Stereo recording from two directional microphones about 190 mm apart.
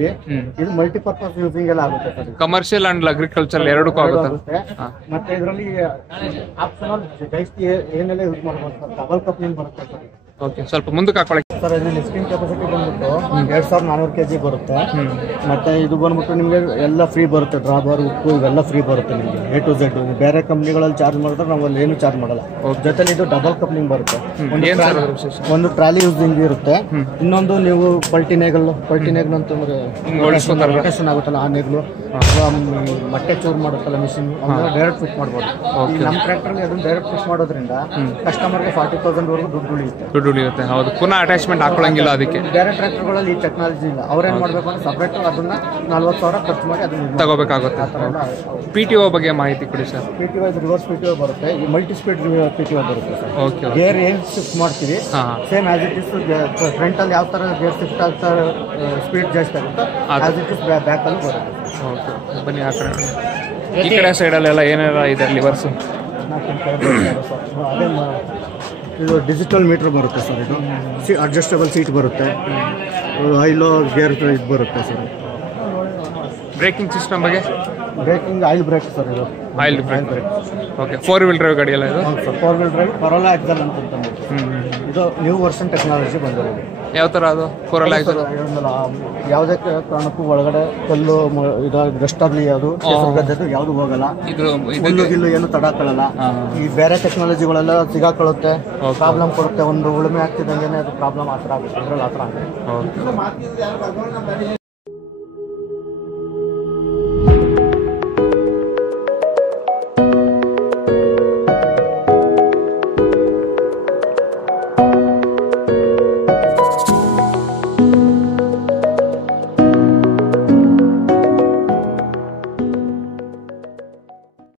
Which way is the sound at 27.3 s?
30° left (ahead or behind).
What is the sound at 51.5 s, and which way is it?
Speech, 30° left (ahead or behind).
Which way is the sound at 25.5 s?
20° left (ahead or behind).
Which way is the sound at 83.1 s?
35° left (ahead or behind).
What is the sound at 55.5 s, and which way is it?
Speech, 15° left (ahead or behind).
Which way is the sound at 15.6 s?
30° left (ahead or behind).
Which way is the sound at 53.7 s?
25° left (ahead or behind).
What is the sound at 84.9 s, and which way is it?
Speech, 30° left (ahead or behind).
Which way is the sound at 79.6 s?
Centre (ahead or behind).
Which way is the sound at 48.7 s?
Centre (ahead or behind).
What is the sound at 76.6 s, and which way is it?
Speech, 5° left (ahead or behind).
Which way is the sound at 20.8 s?
35° left (ahead or behind).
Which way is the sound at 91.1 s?
25° left (ahead or behind).